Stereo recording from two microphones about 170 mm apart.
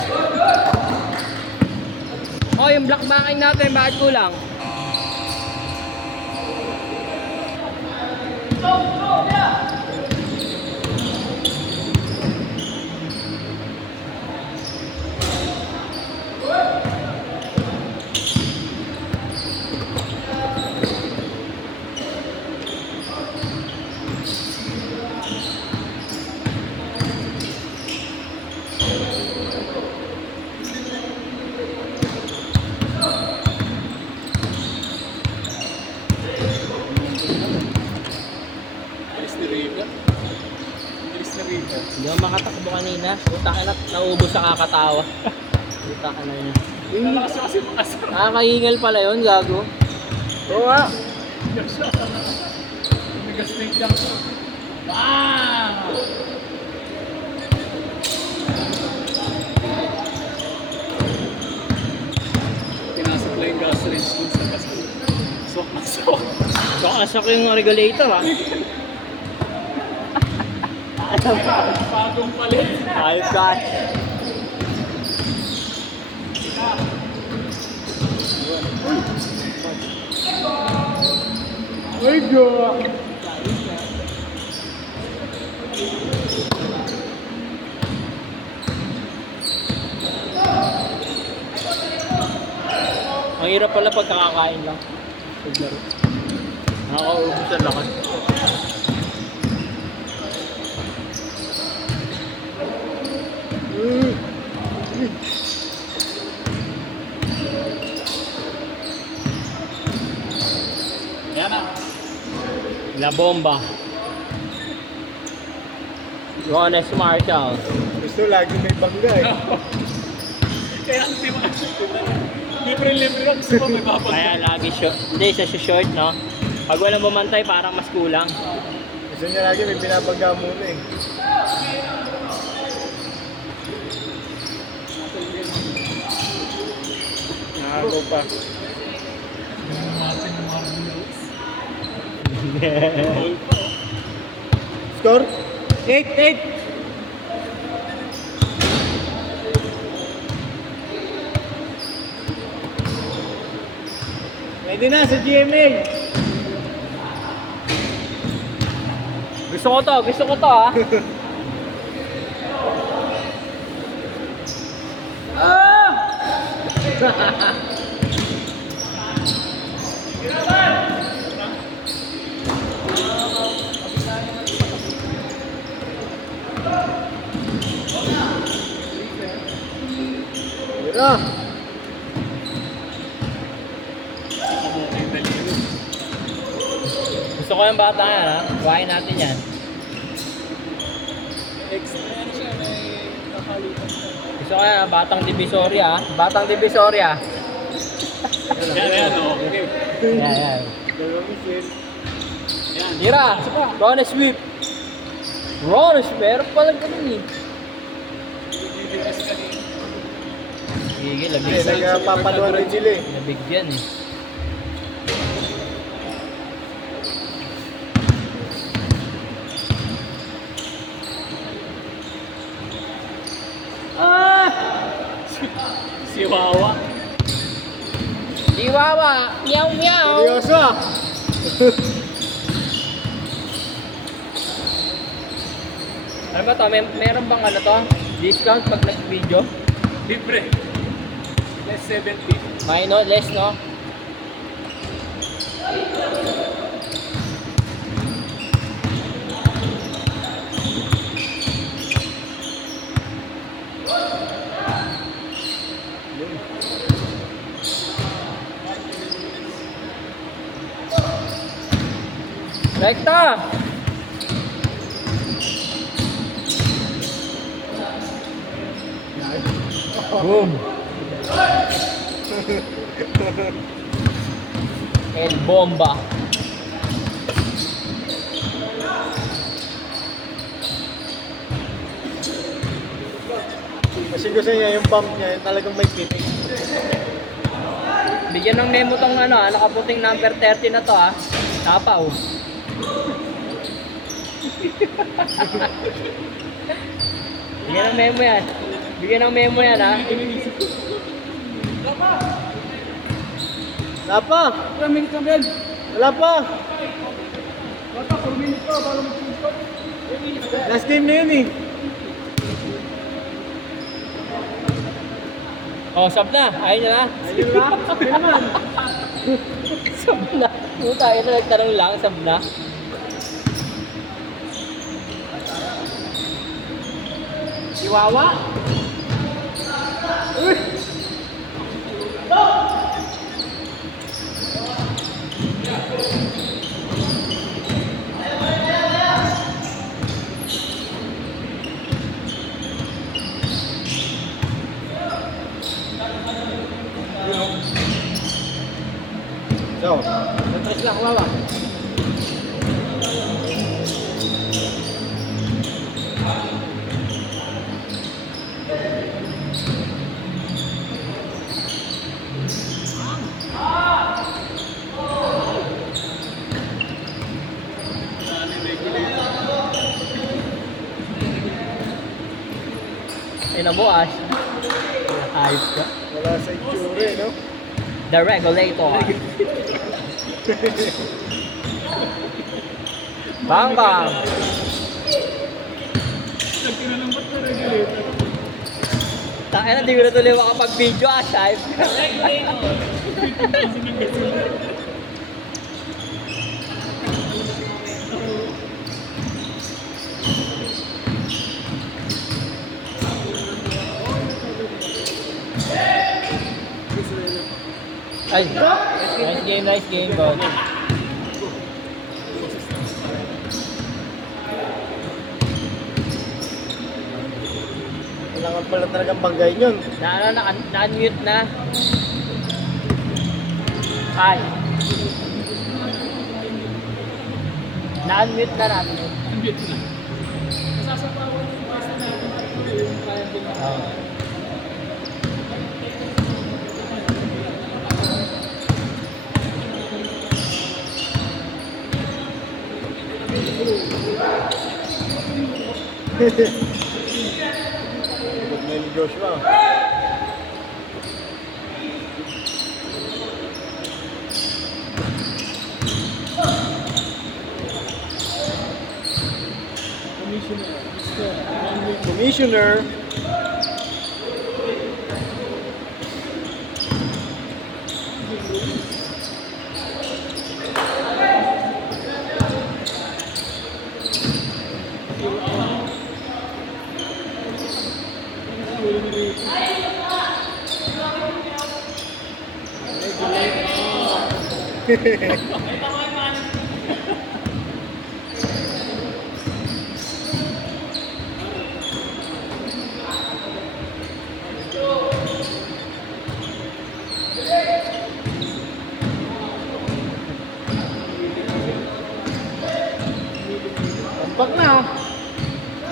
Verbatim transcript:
O, yung black backing natin, bakit kulang? Go, go, yeah! Hindi ako makatakbo kanina. Puta ka na, naubos sa kakatawa. Puta ka na yun. Nakakahingal pala yun, gago. Oo nga. Nag-snake lang siya. Wow! Pinasupply yung gasoline school sa gasoline. Sok na sok. Sok na sok yung regulator ha. Pagong palit. Ayos ka. Uy, go! Ang hirap pala pag kakakain lang. Nakakaubos ang lakas. Mm. Mm. Yan na. La bomba. Honest Marshall. Gusto lagi may bangga eh. Kaya ang tima. Libre-libre lang gusto mo may babangga. Kaya lagi short. Hindi, siya short no? Pag walang bumantay parang mas kulang. Gusto niya lagi may binabangga muna eh. Ako pa. Score? eight eight. Pwede na sa G M A. Gusto ko to, gusto ko to ha. Ah! Mira. Gusto ko yung bata yan ha. Kuhain natin yan. Gusto ko yan, batang Divisoria. Batang Divisoria. Yan, yan, okay. Yan, yan. Tira, bonus sweep. Bonus, meron pala ganun eh. Sige, labig. Ay, nagpapaluan rin sila eh. Labig yan eh. Ah! Si Wawa. Si Wawa, meow meow. Seryoso ah. Ano ba to? May, meron bang ano to? Discount pag nag-video? Libre. Less seventy. May no? Less no? Rekta. Boom. El bomba. Kasi gusto niya yung bump niya, talagang may kitik. Bigyan ng memo tong ano, ah, nakaputing number thirty na to ah. Tapaw. Bigyan ng memo yan. Bigyan ng memo yan ha. Wala pa. Kaming kaming. Wala pa. Wala pa. four minutes pa. Last game na yun eh. Oh, sub na. Ayaw niya na. Ayaw na. Sub naman. Sub na. Puta, ito nagtanong lang. Sub na. Chihuahua. Uy! So, terus lang wawa. Eh, nabuas. Ayos ka. Wala sa itsure, no? The regulator. Bang bang. Tayo na, di ko na tuloy makapag-video ah, Shive. Ay, nice game, nice game, bro. Kailangan pala talagang banggay yun. Na, na, na-unmute na. Ay. Na-unmute na natin. Unmute na. Nasasapawan yung basta na yung kaya din na. Oo. May Joshua. Commissioner. Commissioner. Tampak na.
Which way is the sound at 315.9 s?
45° right (ahead or behind).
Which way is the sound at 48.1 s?
25° right (ahead or behind).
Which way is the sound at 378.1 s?
75° left (ahead or behind).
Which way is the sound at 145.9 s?
55° right (ahead or behind).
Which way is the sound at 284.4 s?
25° right (ahead or behind).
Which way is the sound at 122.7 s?
40° left (ahead or behind).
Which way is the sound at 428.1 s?
20° right (ahead or behind).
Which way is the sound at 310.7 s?
70° right (ahead or behind).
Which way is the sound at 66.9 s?
45° left (ahead or behind).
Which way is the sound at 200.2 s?
25° right (ahead or behind).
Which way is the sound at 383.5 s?
15° right (ahead or behind).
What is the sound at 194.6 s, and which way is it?
Speech, 65° left (ahead or behind).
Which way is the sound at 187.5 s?
50° left (ahead or behind).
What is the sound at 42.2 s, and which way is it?
Basketball bounce, 40° right (ahead or behind).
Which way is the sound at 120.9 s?
55° left (ahead or behind).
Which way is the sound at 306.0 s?
25° right (ahead or behind).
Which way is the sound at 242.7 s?
35° right (ahead or behind).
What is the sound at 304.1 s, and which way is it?
Speech, 25° right (ahead or behind).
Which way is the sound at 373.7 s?
70° left (ahead or behind).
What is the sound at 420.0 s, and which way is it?
Speech, 75° left (ahead or behind).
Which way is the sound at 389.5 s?
70° left (ahead or behind).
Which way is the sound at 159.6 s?
10° right (ahead or behind).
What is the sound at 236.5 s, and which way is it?
Speech, 65° left (ahead or behind).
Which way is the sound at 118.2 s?
65° right (ahead or behind).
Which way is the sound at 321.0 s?
30° right (ahead or behind).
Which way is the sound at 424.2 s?
15° right (ahead or behind).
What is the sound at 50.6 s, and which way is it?
Speech, 15° right (ahead or behind).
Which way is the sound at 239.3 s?
55° left (ahead or behind).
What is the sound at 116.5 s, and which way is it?
Speech, 30° right (ahead or behind).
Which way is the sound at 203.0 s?
30° right (ahead or behind).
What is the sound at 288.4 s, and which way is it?
Speech, 75° left (ahead or behind).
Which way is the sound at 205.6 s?
30° right (ahead or behind).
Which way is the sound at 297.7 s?
85° left.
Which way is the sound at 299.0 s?
90° left.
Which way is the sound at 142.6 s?
40° left (ahead or behind).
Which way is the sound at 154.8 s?
55° right (ahead or behind).